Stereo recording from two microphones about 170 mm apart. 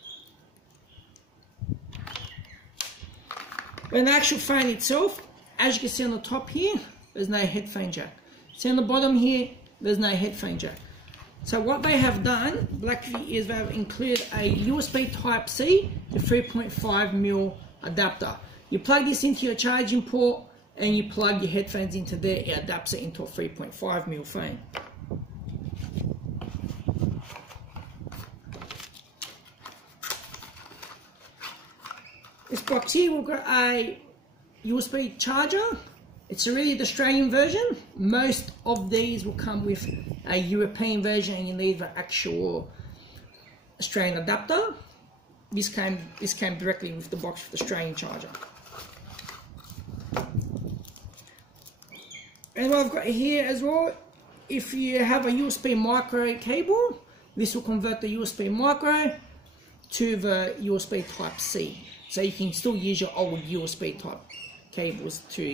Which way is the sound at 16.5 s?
25° left (ahead or behind).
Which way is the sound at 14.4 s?
25° left (ahead or behind).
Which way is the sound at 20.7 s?
25° left (ahead or behind).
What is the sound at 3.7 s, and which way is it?
A woman's voice, 20° left (ahead or behind).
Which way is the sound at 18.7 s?
25° left (ahead or behind).